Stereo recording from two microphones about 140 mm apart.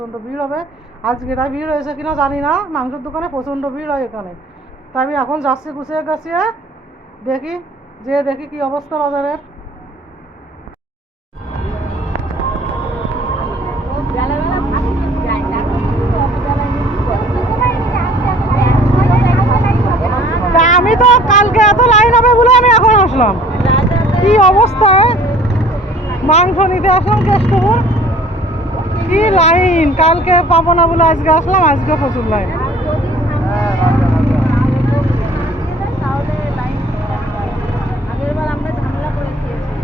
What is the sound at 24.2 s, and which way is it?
Speech, 55° left (ahead or behind).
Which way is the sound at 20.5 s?
65° left (ahead or behind).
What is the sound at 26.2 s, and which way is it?
Speech, 55° left (ahead or behind).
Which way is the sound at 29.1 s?
50° left (ahead or behind).